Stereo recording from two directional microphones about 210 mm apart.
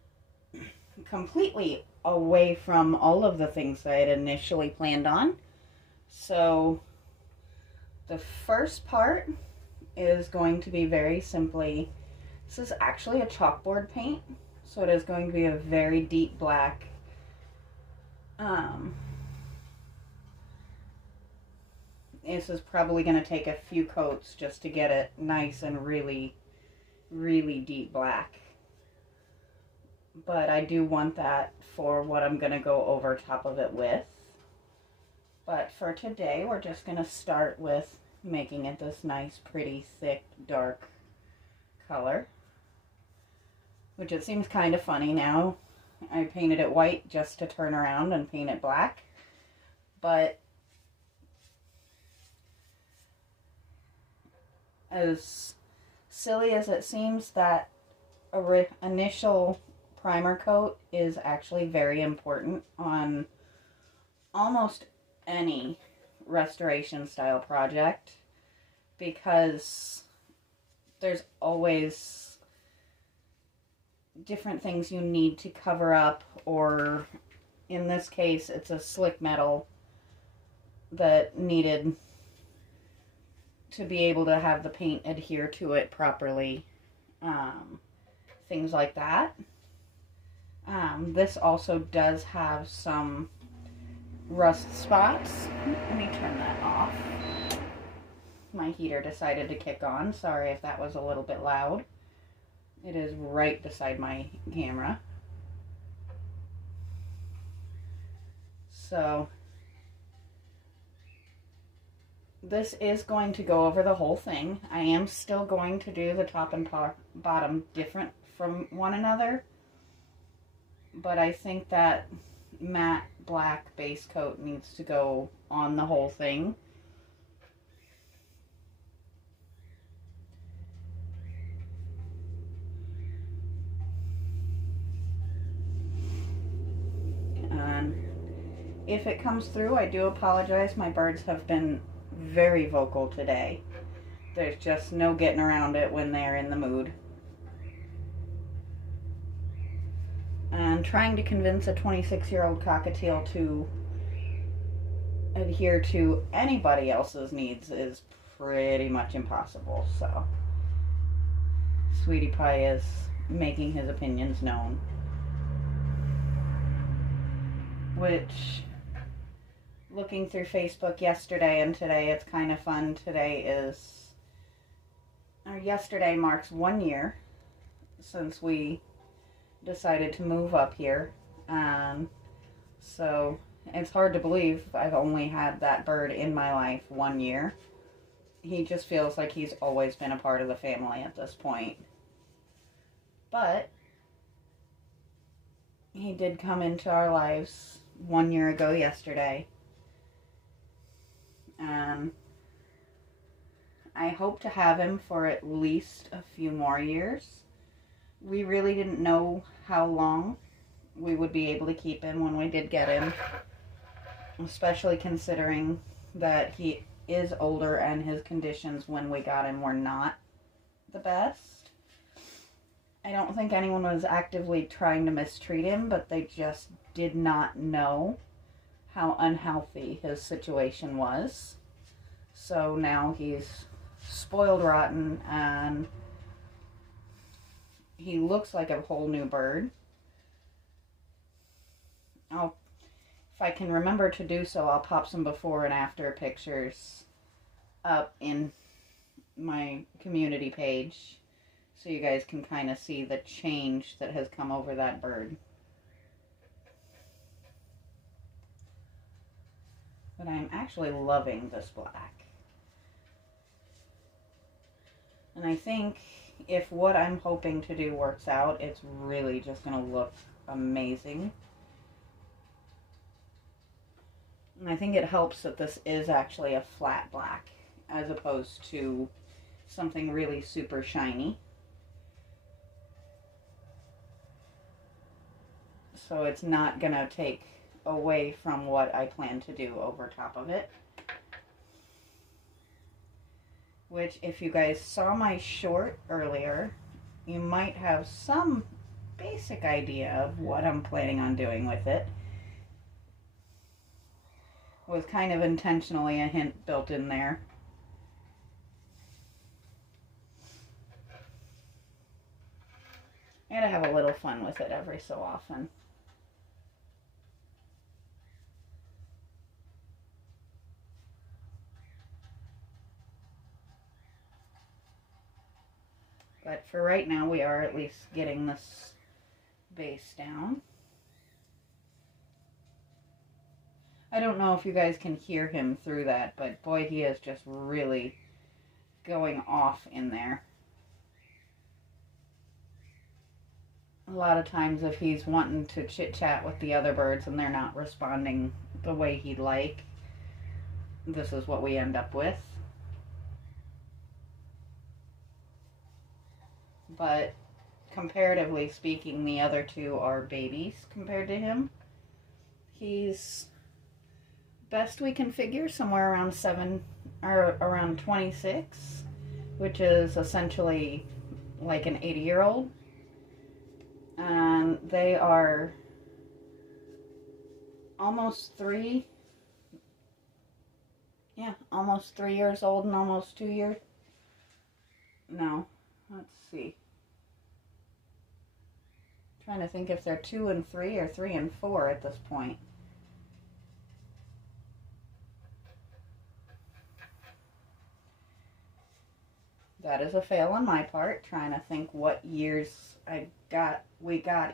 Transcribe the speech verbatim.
completely away from all of the things I had initially planned on. So the first part is going to be very simply, this is actually a chalkboard paint, so it is going to be a very deep black. Um, this is probably going to take a few coats just to get it nice and really, really deep black. But I do want that for what I'm going to go over top of it with. But for today, we're just going to start with making it this nice, pretty, thick, dark color. Which it seems kind of funny now. I painted it white just to turn around and paint it black. But as silly as it seems, that initial primer coat is actually very important on almost any restoration style project, because there's always different things you need to cover up, or in this case it's a slick metal that needed to be able to have the paint adhere to it properly, um, things like that. Um, this also does have some rust spots. Let me turn that off. My heater decided to kick on. Sorry if that was a little bit loud. It is right beside my camera. So this is going to go over the whole thing. I am still going to do the top and bottom different from one another, but I think that matte black base coat needs to go on the whole thing. And if it comes through, I do apologize. My birds have been very vocal today. There's just no getting around it when they're in the mood. And trying to convince a twenty-six-year-old cockatiel to adhere to anybody else's needs is pretty much impossible. So Sweetie Pie is making his opinions known, which, looking through Facebook yesterday and today, it's kind of fun. Today is, or yesterday marks one year since we decided to move up here. Um, so it's hard to believe I've only had that bird in my life one year. He just feels like he's always been a part of the family at this point. But he did come into our lives one year ago yesterday. Um, I hope to have him for at least a few more years. We really didn't know how long we would be able to keep him when we did get him, especially considering that he is older and his conditions when we got him were not the best. I don't think anyone was actively trying to mistreat him, but they just did not know how unhealthy his situation was. So now he's spoiled rotten, and he looks like a whole new bird. I'll, if I can remember to do so, I'll pop some before and after pictures up in my community page so you guys can kind of see the change that has come over that bird. But I'm actually loving this black. And I think if what I'm hoping to do works out, it's really just going to look amazing. And I think it helps that this is actually a flat black as opposed to something really super shiny. So it's not going to take away from what I plan to do over top of it. Which, if you guys saw my short earlier, you might have some basic idea of what I'm planning on doing with it. Was kind of intentionally a hint built in there. And I have a little fun with it every so often. But for right now, we are at least getting this base down. I don't know if you guys can hear him through that, but boy, he is just really going off in there. A lot of times if he's wanting to chit-chat with the other birds and they're not responding the way he'd like, this is what we end up with. But comparatively speaking, the other two are babies compared to him. He's, best we can figure, somewhere around seven or around twenty-six, which is essentially like an eighty year old. And they are almost three, yeah, almost three years old and almost two years. No, let's see. Trying to think if they're two and three or three and four at this point. That is a fail on my part, trying to think what years I got we got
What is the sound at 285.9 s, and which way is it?
Speech, 30° left (ahead or behind).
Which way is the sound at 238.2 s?
25° left (ahead or behind).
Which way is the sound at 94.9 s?
35° left (ahead or behind).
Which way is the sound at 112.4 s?
30° left (ahead or behind).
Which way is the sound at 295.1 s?
30° left (ahead or behind).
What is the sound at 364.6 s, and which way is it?
Speech, 40° left (ahead or behind).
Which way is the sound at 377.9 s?
30° left (ahead or behind).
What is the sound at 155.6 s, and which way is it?
Speech, 30° left (ahead or behind).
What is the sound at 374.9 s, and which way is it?
Speech, 30° left (ahead or behind).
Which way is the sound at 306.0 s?
25° left (ahead or behind).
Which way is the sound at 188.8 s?
30° left (ahead or behind).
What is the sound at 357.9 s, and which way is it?
Speech, 30° left (ahead or behind).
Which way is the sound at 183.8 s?
30° left (ahead or behind).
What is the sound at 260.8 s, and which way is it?
Speech, 30° left (ahead or behind).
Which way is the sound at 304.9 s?
30° left (ahead or behind).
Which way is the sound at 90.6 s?
30° left (ahead or behind).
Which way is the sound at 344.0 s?
30° left (ahead or behind).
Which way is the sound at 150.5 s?
30° left (ahead or behind).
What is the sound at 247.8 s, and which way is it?
Speech, 30° left (ahead or behind).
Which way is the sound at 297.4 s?
30° left (ahead or behind).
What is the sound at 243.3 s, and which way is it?
Speech, 30° left (ahead or behind).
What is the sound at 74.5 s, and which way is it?
Speech, 30° left (ahead or behind).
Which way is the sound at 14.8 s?
25° left (ahead or behind).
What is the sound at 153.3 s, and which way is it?
Speech, 30° left (ahead or behind).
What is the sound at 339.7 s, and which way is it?
Speech, 30° left (ahead or behind).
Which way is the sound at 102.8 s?
25° left (ahead or behind).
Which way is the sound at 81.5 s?
30° left (ahead or behind).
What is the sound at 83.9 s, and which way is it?
Speech, 30° left (ahead or behind).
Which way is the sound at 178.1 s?
25° left (ahead or behind).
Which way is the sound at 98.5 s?
30° left (ahead or behind).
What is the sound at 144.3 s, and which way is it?
Speech, 30° left (ahead or behind).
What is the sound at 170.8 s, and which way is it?
Speech, 30° left (ahead or behind).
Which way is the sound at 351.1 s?
30° left (ahead or behind).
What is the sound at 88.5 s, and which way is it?
Speech, 30° left (ahead or behind).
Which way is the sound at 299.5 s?
30° left (ahead or behind).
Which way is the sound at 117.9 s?
30° left (ahead or behind).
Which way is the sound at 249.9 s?
25° left (ahead or behind).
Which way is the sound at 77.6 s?
35° left (ahead or behind).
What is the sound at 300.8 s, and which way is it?
Speech, 30° left (ahead or behind).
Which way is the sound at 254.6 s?
30° left (ahead or behind).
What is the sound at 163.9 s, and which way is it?
Speech, 30° left (ahead or behind).